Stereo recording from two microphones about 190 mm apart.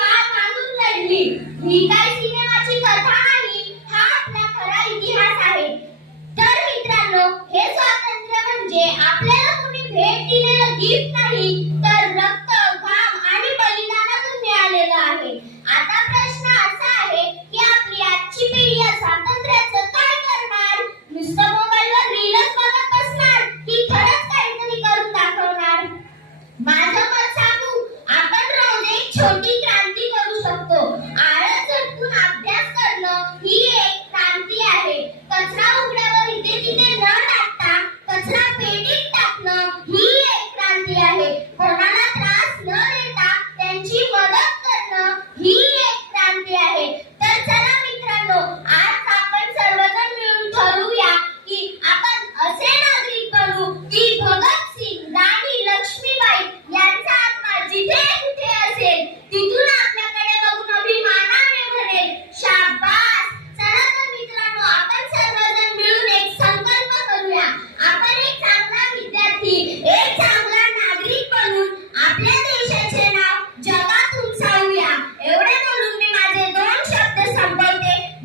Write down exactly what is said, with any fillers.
ही काय सिनेमाची कथा नाही, हा आपला खरा इतिहास आहे. तर मित्रांनो, हे स्वातंत्र्य म्हणजे आपल्याला कोणी भेट दिलेलं गिफ्ट नाही, तर रक्त, घाम आणि बलिदानातून मिळालेलं आहे. आता प्रश्न असा आहे की आपली आजची पिढी या स्वातंत्र्याचं काय करणार? नुसतं मोबाईलवर रील्स बघत बसणार की खरंच काहीतरी करून दाखवणार? माझं मत सांगू, आपण रोज एक छोटी क्रांती करू शकतो. आळस झटकून अभ्यास करणं ही एक क्रांती आहे. कचरा उघड्यावर इथे तिथे न टाकता कचरा पेटीत टाकणं ही एक क्रांती आहे. कोणाला त्रास न देता त्यांची मदत करणं ही एक क्रांती आहे. तर चला मित्रांनो, आज आपण सर्वजण मिळून ठरवूया की आपण असे नागरिक बनू की भगतसिंग, राणी लक्ष्मीबाई यांचा आत्मा जिथे कुठे असेल तिथून आपल्याकडे बघून अभिमानाने म्हणेल, शाबास. चला तर मित्रांनो, आपण सर्वजण मिळून एक संकल्प करूया. आपण एक चांगला विद्यार्थी, एक चांगला नागरिक बनून आपल्या देशाचे नाव जगात उंचावूया. एवढे म्हणून मी माझे दोन शब्द संपवते.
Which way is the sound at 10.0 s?
35° right (ahead or behind).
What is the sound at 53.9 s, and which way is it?
Child singing, 45° right (ahead or behind).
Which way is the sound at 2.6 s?
50° right (ahead or behind).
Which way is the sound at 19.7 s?
30° right (ahead or behind).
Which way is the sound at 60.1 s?
50° right (ahead or behind).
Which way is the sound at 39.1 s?
50° right (ahead or behind).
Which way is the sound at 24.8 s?
35° right (ahead or behind).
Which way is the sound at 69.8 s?
40° right (ahead or behind).